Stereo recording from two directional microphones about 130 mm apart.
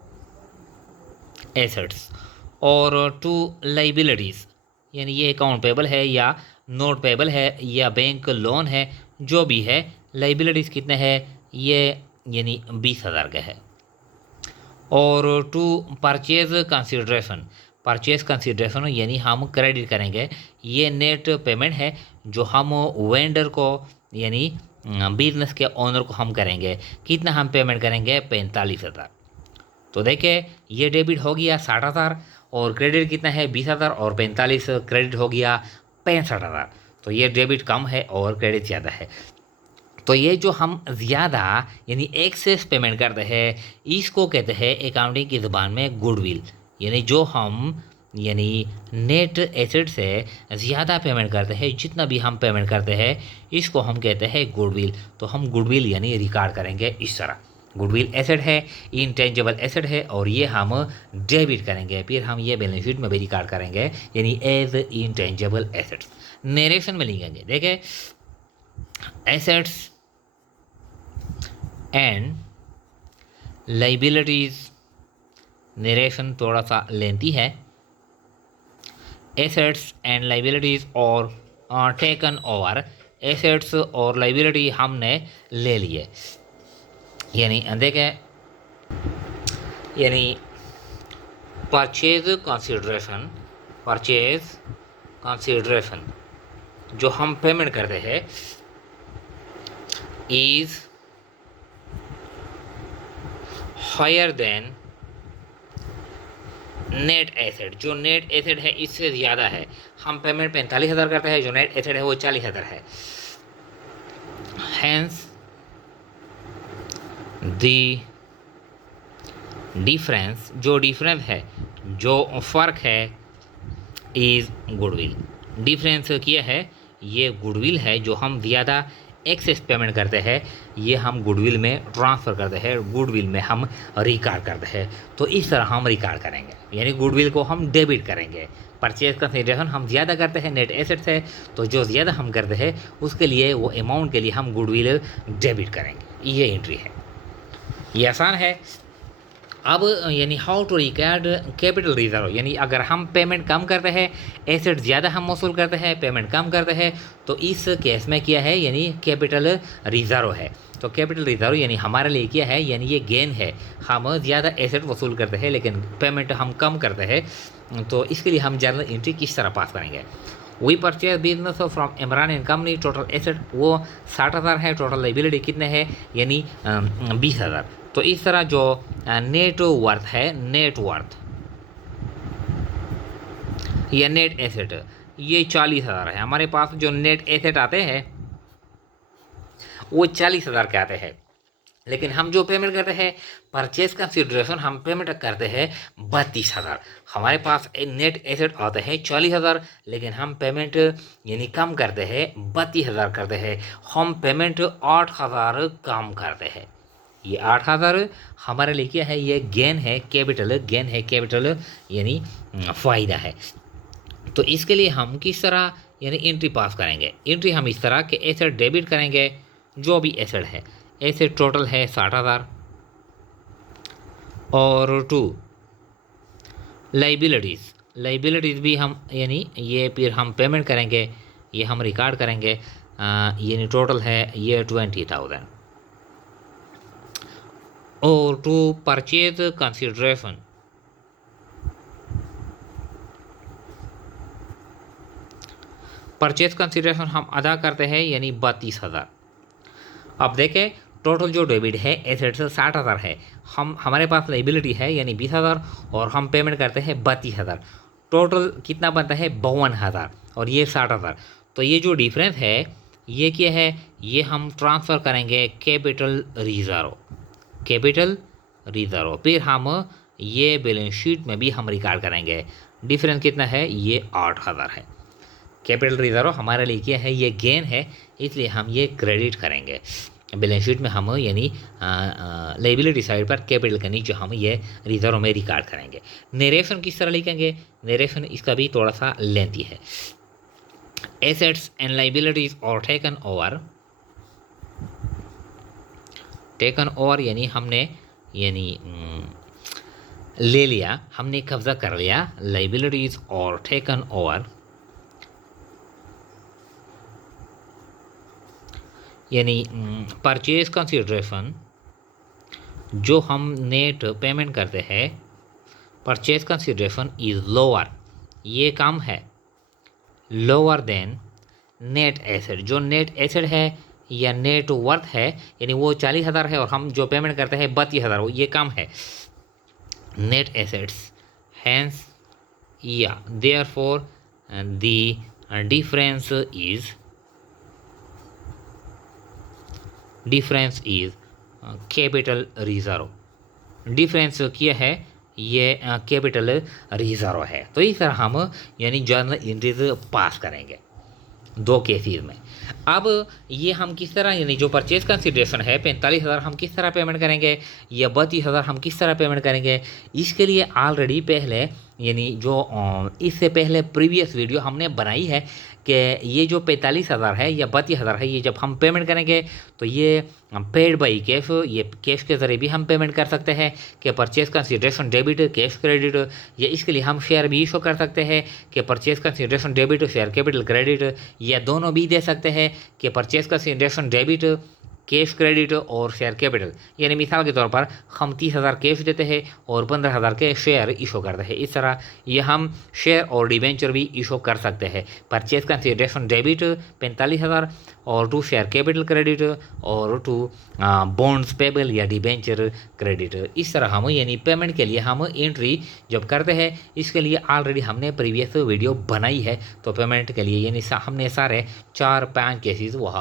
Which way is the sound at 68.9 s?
55° right (ahead or behind).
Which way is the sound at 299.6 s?
45° right (ahead or behind).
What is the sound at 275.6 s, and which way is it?
Speech, 25° right (ahead or behind).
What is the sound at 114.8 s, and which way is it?
Speech, 35° right (ahead or behind).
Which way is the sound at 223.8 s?
40° right (ahead or behind).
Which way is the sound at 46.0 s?
50° right (ahead or behind).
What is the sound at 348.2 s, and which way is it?
Speech, 30° right (ahead or behind).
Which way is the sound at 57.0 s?
5° left (ahead or behind).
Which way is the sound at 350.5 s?
40° right (ahead or behind).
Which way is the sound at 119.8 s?
35° right (ahead or behind).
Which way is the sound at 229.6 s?
45° right (ahead or behind).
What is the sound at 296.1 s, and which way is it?
Speech, 50° right (ahead or behind).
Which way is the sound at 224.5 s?
50° right (ahead or behind).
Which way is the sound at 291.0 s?
50° right (ahead or behind).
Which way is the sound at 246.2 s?
25° right (ahead or behind).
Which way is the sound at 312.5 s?
45° right (ahead or behind).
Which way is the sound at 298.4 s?
50° right (ahead or behind).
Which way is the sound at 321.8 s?
30° right (ahead or behind).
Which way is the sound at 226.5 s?
45° right (ahead or behind).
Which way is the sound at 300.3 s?
30° right (ahead or behind).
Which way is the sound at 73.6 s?
50° right (ahead or behind).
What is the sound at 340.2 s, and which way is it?
Speech, 40° right (ahead or behind).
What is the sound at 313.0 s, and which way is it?
A man's voice, 50° right (ahead or behind).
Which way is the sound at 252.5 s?
25° right (ahead or behind).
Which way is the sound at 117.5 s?
35° right (ahead or behind).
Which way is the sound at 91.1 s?
25° right (ahead or behind).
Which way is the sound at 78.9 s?
50° right (ahead or behind).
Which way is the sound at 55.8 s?
30° right (ahead or behind).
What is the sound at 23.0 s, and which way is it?
Speech, 50° right (ahead or behind).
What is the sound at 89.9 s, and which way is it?
Speech, 20° right (ahead or behind).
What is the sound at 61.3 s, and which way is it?
Speech, 25° right (ahead or behind).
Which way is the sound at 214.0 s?
70° right (ahead or behind).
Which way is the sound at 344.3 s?
25° right (ahead or behind).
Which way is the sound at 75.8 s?
55° right (ahead or behind).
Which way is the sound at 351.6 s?
20° right (ahead or behind).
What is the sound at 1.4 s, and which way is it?
Speech, 55° right (ahead or behind).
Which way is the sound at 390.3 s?
25° right (ahead or behind).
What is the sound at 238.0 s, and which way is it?
Speech, 45° right (ahead or behind).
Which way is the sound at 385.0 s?
15° right (ahead or behind).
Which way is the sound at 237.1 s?
40° right (ahead or behind).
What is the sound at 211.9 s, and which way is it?
Speech, 50° right (ahead or behind).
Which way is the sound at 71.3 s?
50° right (ahead or behind).